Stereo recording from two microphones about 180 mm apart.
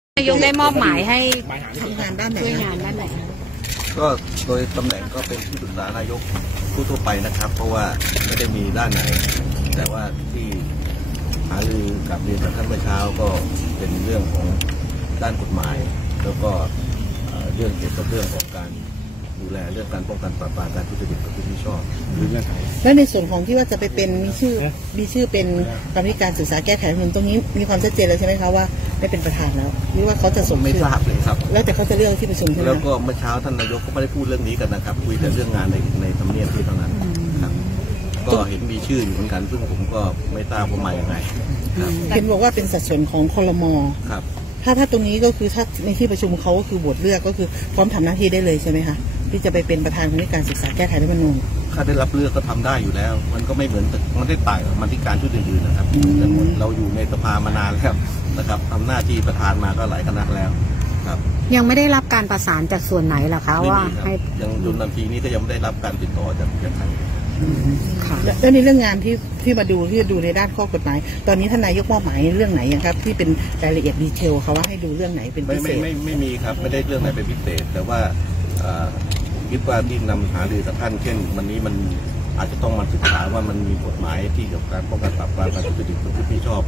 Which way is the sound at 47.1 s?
55° right (ahead or behind).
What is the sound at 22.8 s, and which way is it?
Speech, 55° right (ahead or behind).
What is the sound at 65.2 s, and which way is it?
Speech, centre (ahead or behind).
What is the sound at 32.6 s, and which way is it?
Speech, centre (ahead or behind).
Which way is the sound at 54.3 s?
Centre (ahead or behind).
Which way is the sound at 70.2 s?
55° right (ahead or behind).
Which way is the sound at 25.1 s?
55° right (ahead or behind).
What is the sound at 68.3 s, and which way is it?
Speech, 50° right (ahead or behind).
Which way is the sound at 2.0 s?
65° right (ahead or behind).